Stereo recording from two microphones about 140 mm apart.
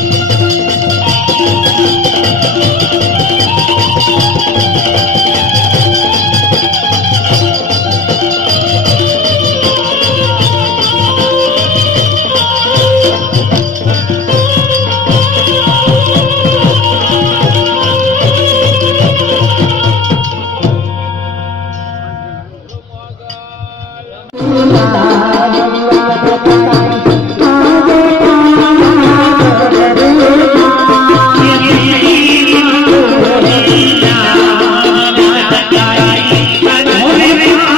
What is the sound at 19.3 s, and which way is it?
Music, 60° right (ahead or behind).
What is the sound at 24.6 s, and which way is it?
Music, 10° right (ahead or behind).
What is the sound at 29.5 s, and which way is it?
Music, 10° right (ahead or behind).